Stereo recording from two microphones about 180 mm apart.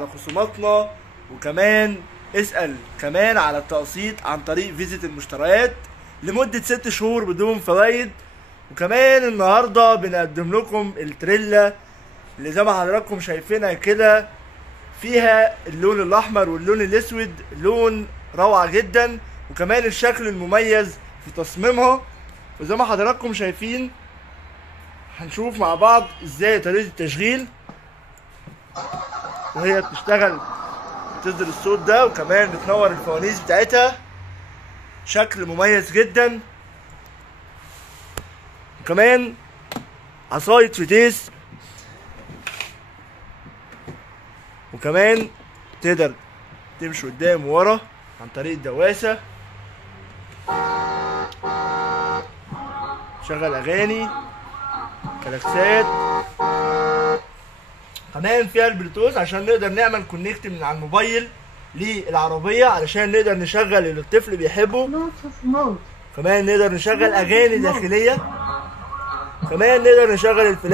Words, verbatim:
خصوماتنا، وكمان اسأل كمان على التقسيط عن طريق فيزة المشتريات لمدة ست شهور بدون فوائد. وكمان النهاردة بنقدم لكم التريلا اللي زي ما حضراتكم شايفينها كده، فيها اللون الاحمر واللون الاسود، لون روعة جدا، وكمان الشكل المميز في تصميمها. وزي ما حضراتكم شايفين هنشوف مع بعض ازاي طريقة التشغيل وهي بتشتغل، بتصدر الصوت ده، وكمان بتنور الفوانيس بتاعتها، شكل مميز جدا. وكمان عصاية فتيس، وكمان تقدر تمشي قدام وورا عن طريق الدواسة، شغل اغاني، كلاكسات. كمان فيها البلوتوث عشان نقدر نعمل كونكت من على الموبايل للعربية علشان نقدر نشغل اللي الطفل بيحبه. كمان نقدر نشغل اغاني داخلية، كمان نقدر نشغل الفلاش.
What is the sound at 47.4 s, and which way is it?
Speech, 20° left (ahead or behind).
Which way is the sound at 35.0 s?
30° left (ahead or behind).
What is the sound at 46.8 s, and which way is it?
Speech, 5° left (ahead or behind).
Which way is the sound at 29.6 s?
10° left (ahead or behind).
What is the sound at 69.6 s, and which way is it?
A man's voice, 15° right (ahead or behind).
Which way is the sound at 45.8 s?
20° left (ahead or behind).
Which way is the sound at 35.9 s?
10° left (ahead or behind).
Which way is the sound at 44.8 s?
10° left (ahead or behind).